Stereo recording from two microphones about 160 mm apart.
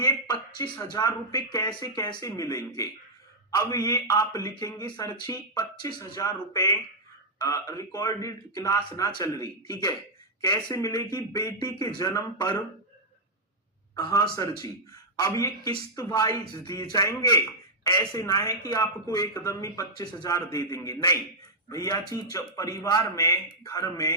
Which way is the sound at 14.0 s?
20° left (ahead or behind).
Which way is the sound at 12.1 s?
25° left (ahead or behind).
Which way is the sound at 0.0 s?
25° left (ahead or behind).